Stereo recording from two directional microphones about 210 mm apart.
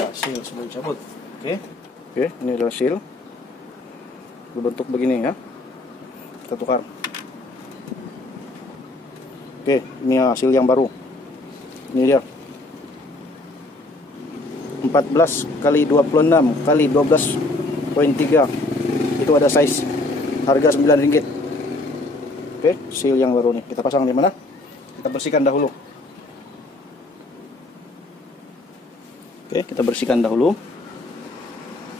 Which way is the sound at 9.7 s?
15° left (ahead or behind).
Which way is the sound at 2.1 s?
10° left (ahead or behind).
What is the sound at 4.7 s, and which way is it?
Speech, 5° left (ahead or behind).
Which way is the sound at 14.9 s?
15° left (ahead or behind).